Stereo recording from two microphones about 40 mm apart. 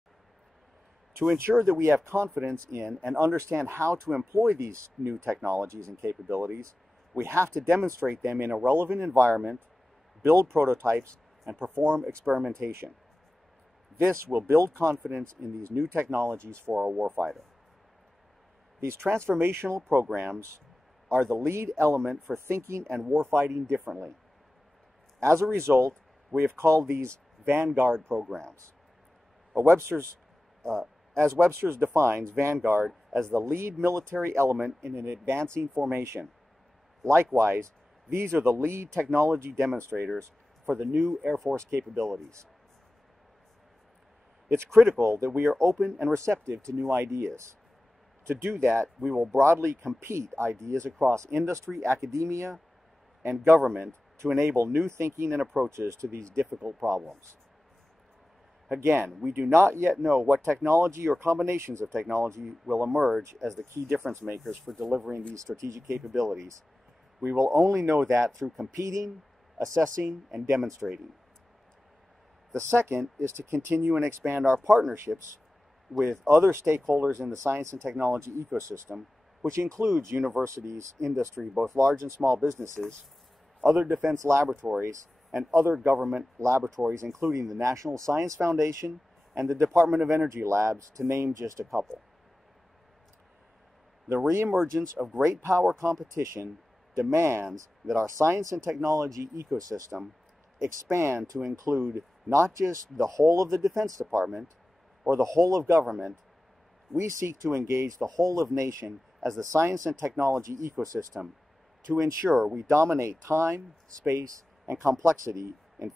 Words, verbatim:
To ensure that we have confidence in and understand how to employ these new technologies and capabilities, we have to demonstrate them in a relevant environment, build prototypes, and perform experimentation. This will build confidence in these new technologies for our warfighter. These transformational programs are the lead element for thinking and warfighting differently. As a result, we have called these Vanguard programs. A Webster's, uh, as Webster's defines Vanguard as the lead military element in an advancing formation. Likewise, these are the lead technology demonstrators for the new Air Force capabilities. It's critical that we are open and receptive to new ideas. To do that, we will broadly compete ideas across industry, academia, and government to enable new thinking and approaches to these difficult problems. Again, we do not yet know what technology or combinations of technology will emerge as the key difference makers for delivering these strategic capabilities. We will only know that through competing, assessing, and demonstrating. The second is to continue and expand our partnerships with other stakeholders in the science and technology ecosystem, which includes universities, industry, both large and small businesses, other defense laboratories, and other government laboratories, including the National Science Foundation and the Department of Energy Labs, to name just a couple. The reemergence of great power competition demands that our science and technology ecosystem expand to include not just the whole of the Defense Department or the whole of government. We seek to engage the whole of nation as the science and technology ecosystem to ensure we dominate time, space, and complexity in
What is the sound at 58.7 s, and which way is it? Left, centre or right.
A man's voice, right.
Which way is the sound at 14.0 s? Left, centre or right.
Right.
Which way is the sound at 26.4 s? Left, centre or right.
Right.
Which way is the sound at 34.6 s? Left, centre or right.
Right.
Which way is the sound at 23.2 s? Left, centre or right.
Right.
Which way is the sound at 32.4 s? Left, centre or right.
Right.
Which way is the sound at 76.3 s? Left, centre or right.
Right.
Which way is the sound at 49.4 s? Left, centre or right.
Right.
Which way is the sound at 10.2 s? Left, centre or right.
Right.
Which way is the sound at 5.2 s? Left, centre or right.
Right.